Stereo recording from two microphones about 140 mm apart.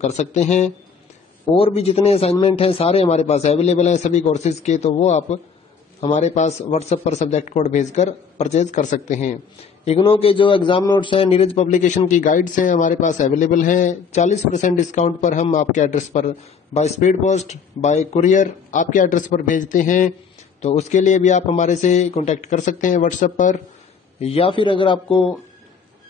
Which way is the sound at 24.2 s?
45° left (ahead or behind).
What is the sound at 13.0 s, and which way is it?
Speech, 60° left (ahead or behind).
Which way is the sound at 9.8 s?
40° left (ahead or behind).